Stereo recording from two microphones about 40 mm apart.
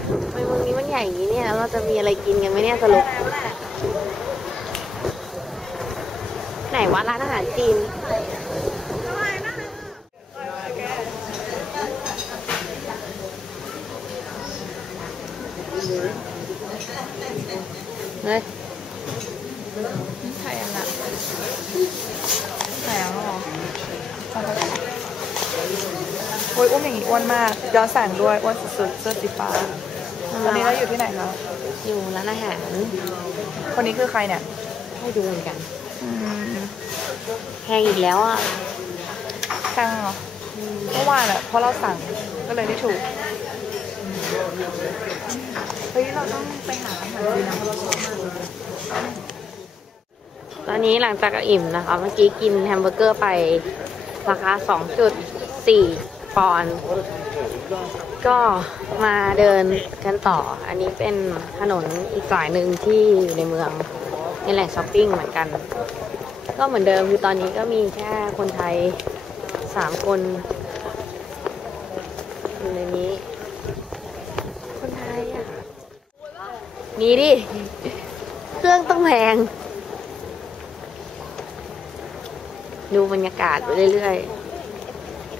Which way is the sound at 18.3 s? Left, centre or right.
Right.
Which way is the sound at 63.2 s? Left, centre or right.
Right.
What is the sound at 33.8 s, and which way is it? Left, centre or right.
A woman's voice, centre.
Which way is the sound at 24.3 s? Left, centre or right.
Centre.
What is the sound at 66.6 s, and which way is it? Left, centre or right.
Speech, right.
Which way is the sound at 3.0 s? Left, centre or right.
Centre.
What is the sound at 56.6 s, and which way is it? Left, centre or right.
A woman's voice, centre.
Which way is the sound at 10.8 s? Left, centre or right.
Centre.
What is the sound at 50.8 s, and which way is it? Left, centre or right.
A woman's voice, right.